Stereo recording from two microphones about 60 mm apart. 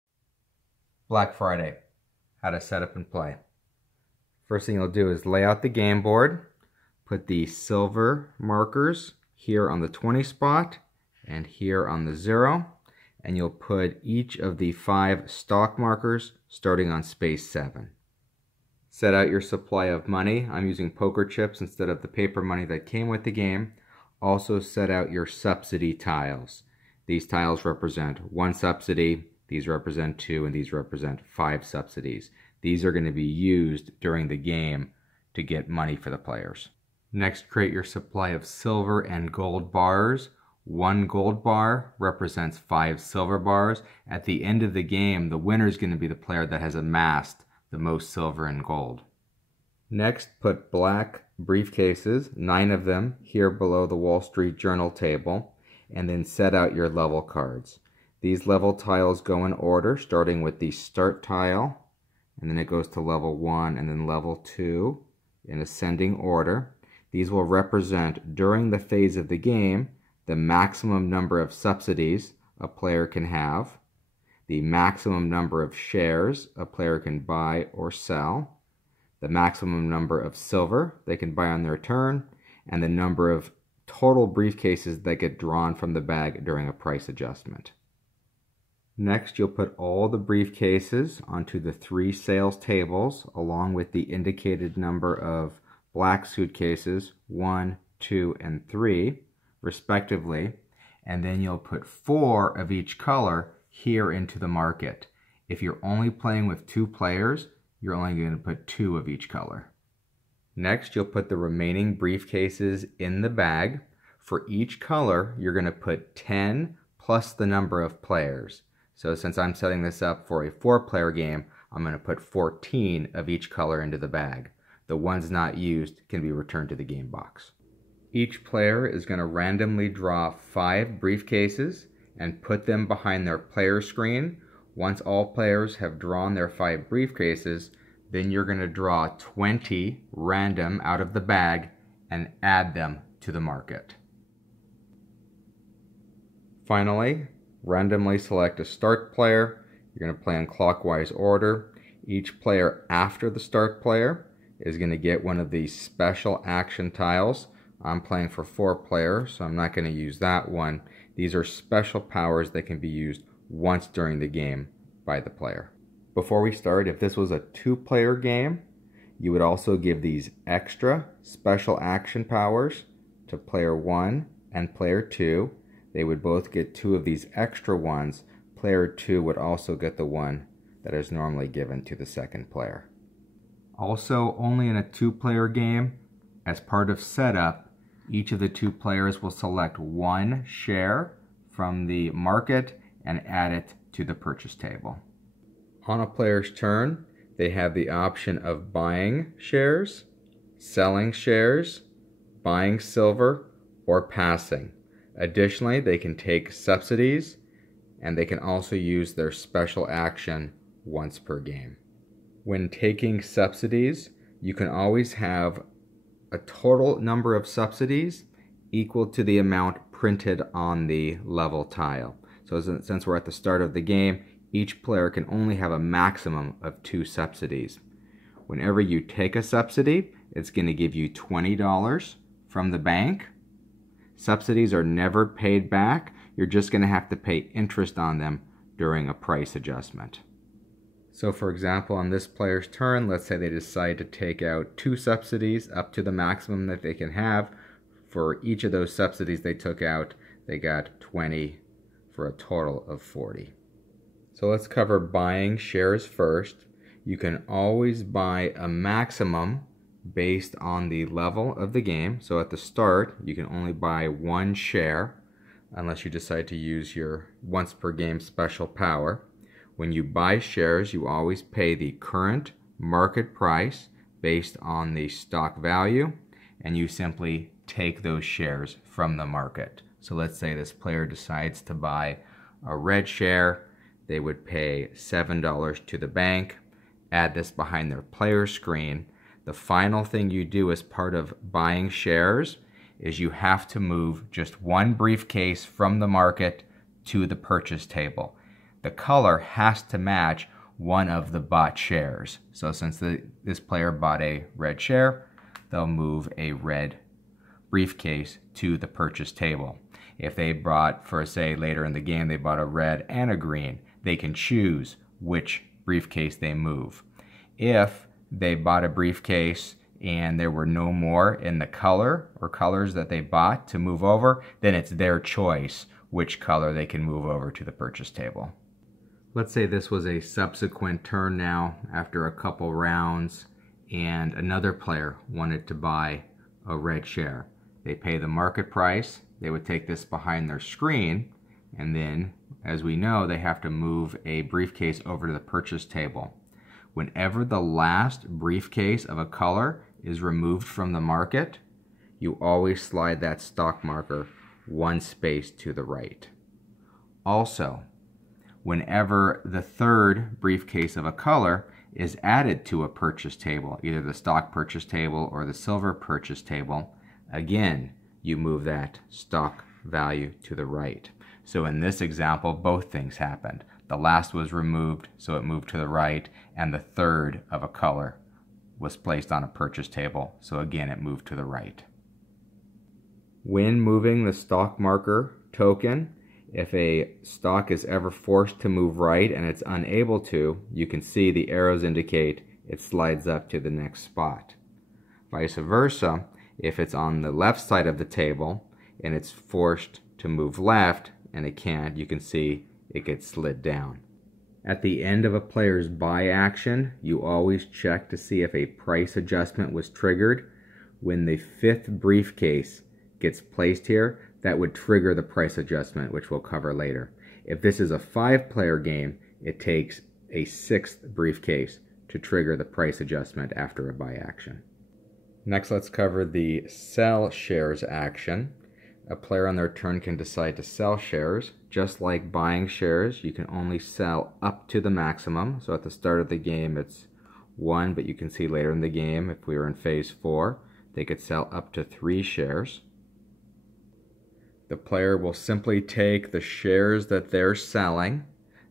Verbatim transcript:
Black Friday, how to set up and play. First thing you'll do is lay out the game board, put the silver markers here on the twenty spot and here on the zero, and you'll put each of the five stock markers starting on space seven. Set out your supply of money. I'm using poker chips instead of the paper money that came with the game. Also set out your subsidy tiles. These tiles represent one subsidy, these represent two, and these represent five subsidies. These are going to be used during the game to get money for the players. Next, create your supply of silver and gold bars. One gold bar represents five silver bars. At the end of the game, the winner is going to be the player that has amassed the most silver and gold. Next, put black briefcases, nine of them, here below the Wall Street Journal table, and then set out your level cards. These level tiles go in order, starting with the start tile, and then it goes to level one and then level two in ascending order. These will represent, during the phase of the game, the maximum number of subsidies a player can have, the maximum number of shares a player can buy or sell, the maximum number of silver they can buy on their turn, and the number of total briefcases that get drawn from the bag during a price adjustment. Next, you'll put all the briefcases onto the three sales tables along with the indicated number of black suitcases, one, two, and three, respectively, and then you'll put four of each color here into the market. If you're only playing with two players, you're only going to put two of each color. Next, you'll put the remaining briefcases in the bag. For each color, you're going to put ten plus the number of players. So since I'm setting this up for a four-player game, I'm going to put fourteen of each color into the bag. The ones not used can be returned to the game box. Each player is going to randomly draw five briefcases and put them behind their player screen. Once all players have drawn their five briefcases, then you're going to draw twenty random out of the bag and add them to the market. Finally, randomly select a start player. You're going to play in clockwise order. Each player after the start player is going to get one of these special action tiles. I'm playing for four players, so I'm not going to use that one. These are special powers that can be used once during the game by the player. Before we start, if this was a two-player game, you would also give these extra special action powers to player one and player two. They would both get two of these extra ones. Player two would also get the one that is normally given to the second player. Also, only in a two-player game, as part of setup, each of the two players will select one share from the market and add it to the purchase table. On a player's turn, they have the option of buying shares, selling shares, buying silver, or passing. Additionally, they can take subsidies, and they can also use their special action once per game. When taking subsidies, you can always have a total number of subsidies equal to the amount printed on the level tile. So since we're at the start of the game, each player can only have a maximum of two subsidies. Whenever you take a subsidy, it's going to give you twenty dollars from the bank. Subsidies are never paid back. You're just going to have to pay interest on them during a price adjustment. So for example, on this player's turn, let's say they decide to take out two subsidies up to the maximum that they can have. For each of those subsidies they took out, they got twenty for a total of forty. So let's cover buying shares first. You can always buy a maximum based on the level of the game. So at the start, you can only buy one share unless you decide to use your once per game special power. When you buy shares, you always pay the current market price based on the stock value, and you simply take those shares from the market. So let's say this player decides to buy a red share. They would pay seven dollars to the bank, add this behind their player screen. The final thing you do as part of buying shares is you have to move just one briefcase from the market to the purchase table. The color has to match one of the bought shares. So since the, this player bought a red share, they'll move a red briefcase to the purchase table. If they bought, for say later in the game, they bought a red and a green, they can choose which briefcase they move. If they bought a briefcase and there were no more in the color or colors that they bought to move over, then it's their choice which color they can move over to the purchase table. Let's say this was a subsequent turn now after a couple rounds and another player wanted to buy a red share. They pay the market price, they would take this behind their screen, and then, as we know, they have to move a briefcase over to the purchase table. Whenever the last briefcase of a color is removed from the market, you always slide that stock marker one space to the right. Also, whenever the third briefcase of a color is added to a purchase table, either the stock purchase table or the silver purchase table, again, you move that stock value to the right. So in this example, both things happened. The last was removed, so it moved to the right, and the third of a color was placed on a purchase table, so again, it moved to the right. When moving the stock marker token, if a stock is ever forced to move right and it's unable to, you can see the arrows indicate it slides up to the next spot. Vice versa, if it's on the left side of the table and it's forced to move left and it can't, you can see it gets slid down. At the end of a player's buy action, you always check to see if a price adjustment was triggered. When the fifth briefcase gets placed here, that would trigger the price adjustment, which we'll cover later. If this is a five-player game, it takes a sixth briefcase to trigger the price adjustment after a buy action. Next, let's cover the sell shares action. A player on their turn can decide to sell shares. Just like buying shares, you can only sell up to the maximum. So at the start of the game, it's one, but you can see later in the game, if we were in phase four, they could sell up to three shares. The player will simply take the shares that they're selling,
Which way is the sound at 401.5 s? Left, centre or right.
Centre.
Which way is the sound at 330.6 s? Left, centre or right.
Centre.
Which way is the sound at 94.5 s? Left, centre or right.
Left.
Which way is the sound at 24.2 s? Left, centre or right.
Centre.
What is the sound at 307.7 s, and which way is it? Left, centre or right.
Speech, centre.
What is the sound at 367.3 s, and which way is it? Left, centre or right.
Speech, centre.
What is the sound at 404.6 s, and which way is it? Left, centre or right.
Speech, left.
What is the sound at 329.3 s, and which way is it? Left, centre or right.
Speech, centre.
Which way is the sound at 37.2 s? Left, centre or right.
Centre.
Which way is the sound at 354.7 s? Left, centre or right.
Centre.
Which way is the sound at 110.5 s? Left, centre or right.
Centre.